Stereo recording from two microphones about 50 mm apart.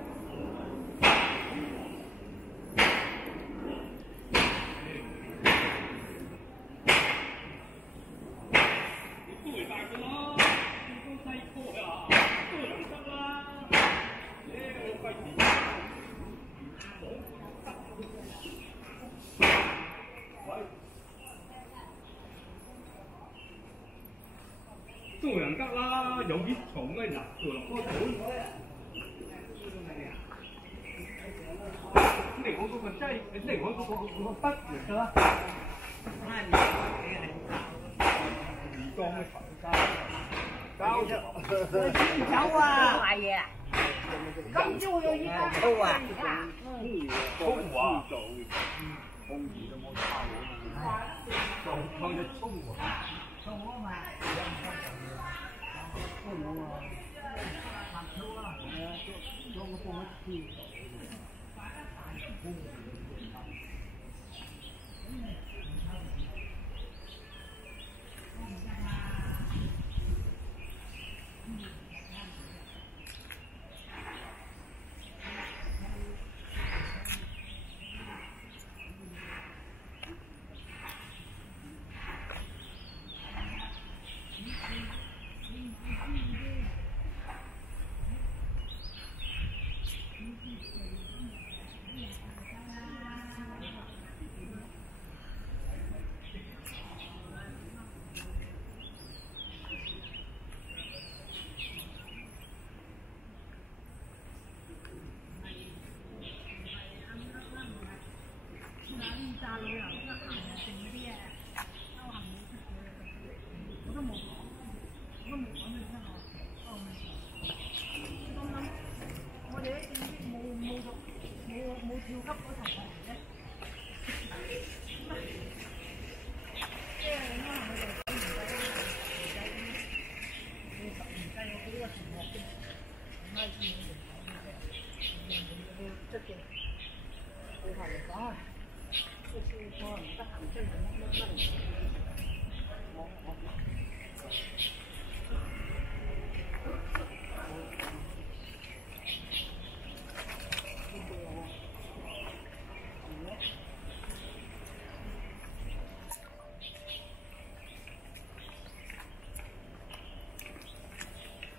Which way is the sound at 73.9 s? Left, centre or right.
Centre.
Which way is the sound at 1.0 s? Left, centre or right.
Centre.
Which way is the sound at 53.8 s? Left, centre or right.
Centre.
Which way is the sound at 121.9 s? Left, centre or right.
Centre.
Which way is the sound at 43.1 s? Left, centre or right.
Centre.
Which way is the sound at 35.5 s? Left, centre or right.
Centre.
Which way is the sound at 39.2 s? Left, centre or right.
Centre.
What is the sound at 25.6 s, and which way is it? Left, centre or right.
A man's voice, left.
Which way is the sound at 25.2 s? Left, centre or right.
Left.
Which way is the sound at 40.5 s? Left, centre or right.
Centre.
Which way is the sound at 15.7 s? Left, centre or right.
Centre.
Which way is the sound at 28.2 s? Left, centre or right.
Centre.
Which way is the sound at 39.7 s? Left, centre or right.
Centre.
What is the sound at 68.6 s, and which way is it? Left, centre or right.
Music, centre.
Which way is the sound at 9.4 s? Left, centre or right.
Left.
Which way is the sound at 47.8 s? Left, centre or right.
Centre.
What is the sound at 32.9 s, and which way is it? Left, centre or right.
A woman's voice, left.